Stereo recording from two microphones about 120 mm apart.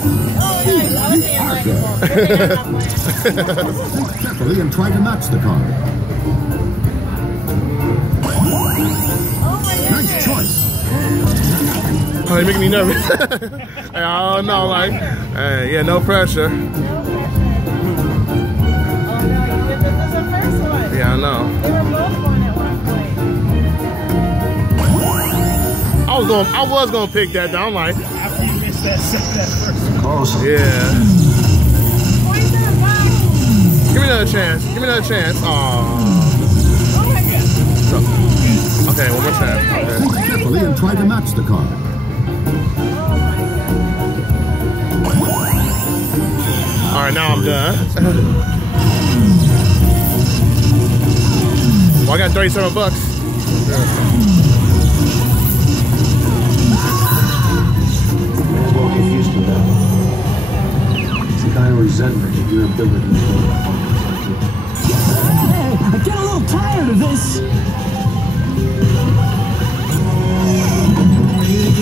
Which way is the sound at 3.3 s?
10° right (ahead or behind).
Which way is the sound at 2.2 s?
Centre (ahead or behind).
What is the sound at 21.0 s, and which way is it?
Music, 20° right (ahead or behind).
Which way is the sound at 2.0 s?
15° right (ahead or behind).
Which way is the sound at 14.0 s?
20° right (ahead or behind).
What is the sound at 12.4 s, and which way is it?
Speech, 5° right (ahead or behind).